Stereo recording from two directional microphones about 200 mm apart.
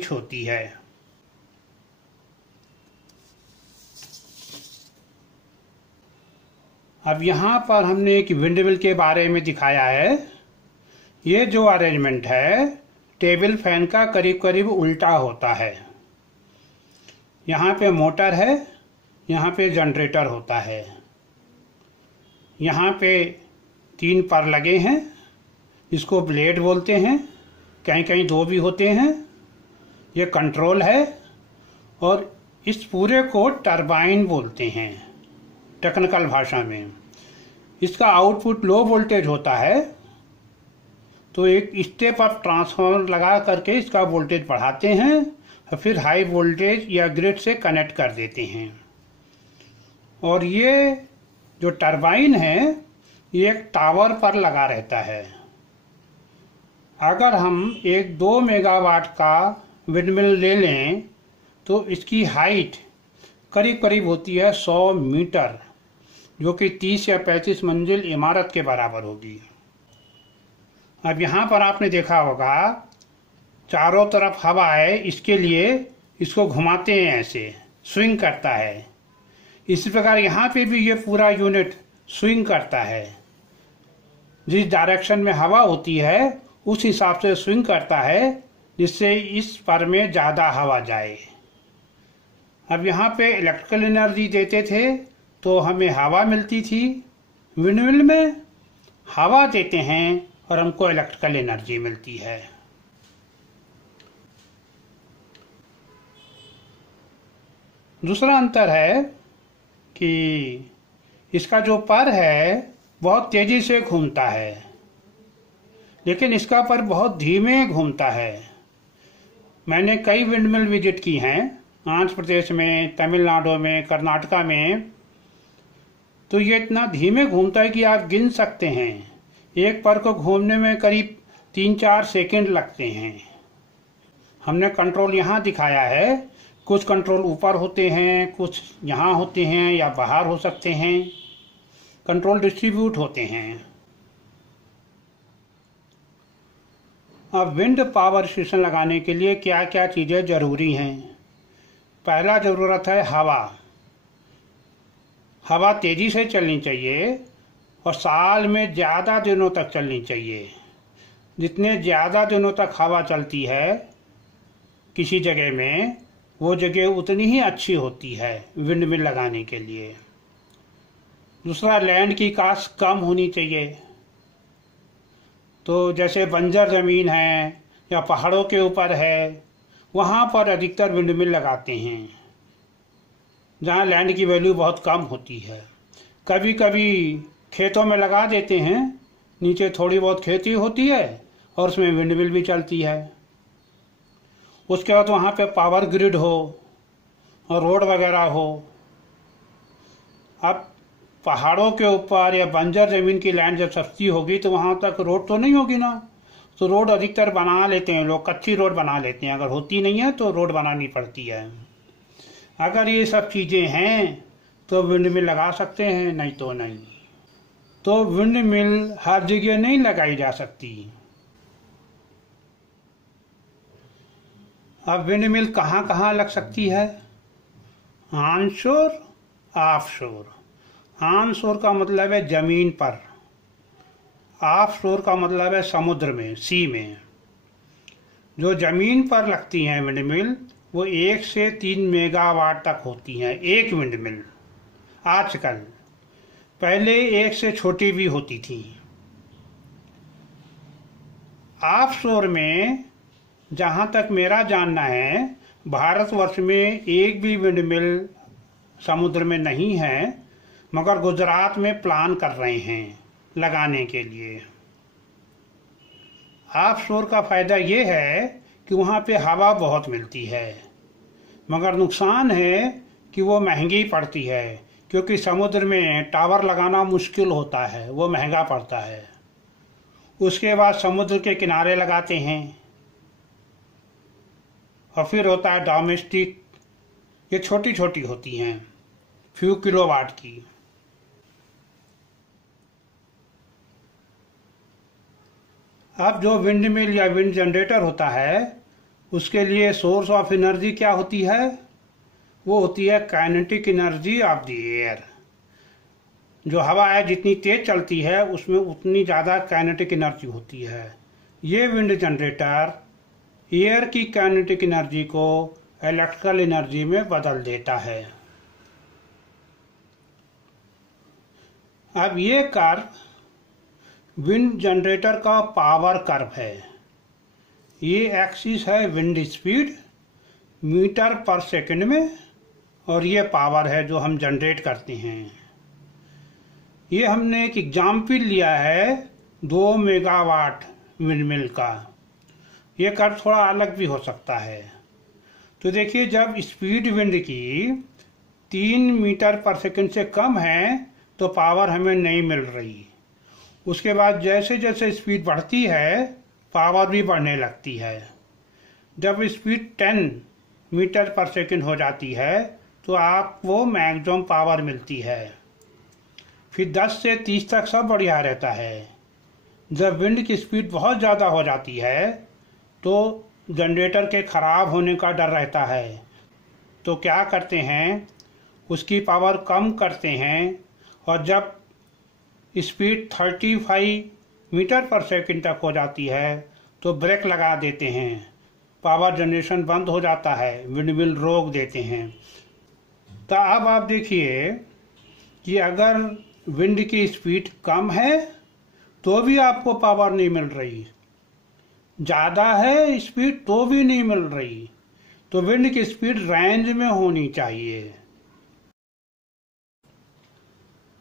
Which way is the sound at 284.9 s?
35° left (ahead or behind).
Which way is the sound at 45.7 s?
35° left (ahead or behind).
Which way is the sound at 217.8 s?
35° left (ahead or behind).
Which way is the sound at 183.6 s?
30° left (ahead or behind).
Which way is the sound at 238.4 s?
40° left (ahead or behind).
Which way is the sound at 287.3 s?
35° left (ahead or behind).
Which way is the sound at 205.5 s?
30° left (ahead or behind).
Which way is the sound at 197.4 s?
30° left (ahead or behind).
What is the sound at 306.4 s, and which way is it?
Speech, 40° left (ahead or behind).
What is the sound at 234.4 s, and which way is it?
Speech, 40° left (ahead or behind).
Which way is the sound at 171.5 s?
30° left (ahead or behind).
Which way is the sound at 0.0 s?
40° left (ahead or behind).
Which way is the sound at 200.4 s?
30° left (ahead or behind).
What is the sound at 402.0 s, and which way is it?
A man's voice, 35° left (ahead or behind).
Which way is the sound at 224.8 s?
40° left (ahead or behind).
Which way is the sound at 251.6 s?
40° left (ahead or behind).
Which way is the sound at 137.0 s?
35° left (ahead or behind).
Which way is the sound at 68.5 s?
30° left (ahead or behind).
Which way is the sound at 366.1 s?
35° left (ahead or behind).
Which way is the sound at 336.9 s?
35° left (ahead or behind).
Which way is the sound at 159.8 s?
30° left (ahead or behind).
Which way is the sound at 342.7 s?
40° left (ahead or behind).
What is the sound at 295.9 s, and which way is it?
Speech, 40° left (ahead or behind).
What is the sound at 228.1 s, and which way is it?
Speech, 40° left (ahead or behind).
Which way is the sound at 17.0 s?
35° left (ahead or behind).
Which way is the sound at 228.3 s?
40° left (ahead or behind).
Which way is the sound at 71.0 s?
40° left (ahead or behind).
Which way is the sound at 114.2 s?
35° left (ahead or behind).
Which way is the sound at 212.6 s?
35° left (ahead or behind).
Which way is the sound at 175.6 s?
30° left (ahead or behind).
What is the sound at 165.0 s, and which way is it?
A man's voice, 30° left (ahead or behind).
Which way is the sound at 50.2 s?
35° left (ahead or behind).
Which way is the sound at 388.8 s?
35° left (ahead or behind).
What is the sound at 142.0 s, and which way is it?
Speech, 30° left (ahead or behind).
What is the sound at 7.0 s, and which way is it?
Speech, 35° left (ahead or behind).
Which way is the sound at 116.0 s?
35° left (ahead or behind).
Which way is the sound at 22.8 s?
35° left (ahead or behind).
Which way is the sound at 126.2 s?
35° left (ahead or behind).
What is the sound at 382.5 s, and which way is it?
Speech, 35° left (ahead or behind).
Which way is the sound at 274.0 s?
35° left (ahead or behind).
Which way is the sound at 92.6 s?
35° left (ahead or behind).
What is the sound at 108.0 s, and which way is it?
Speech, 35° left (ahead or behind).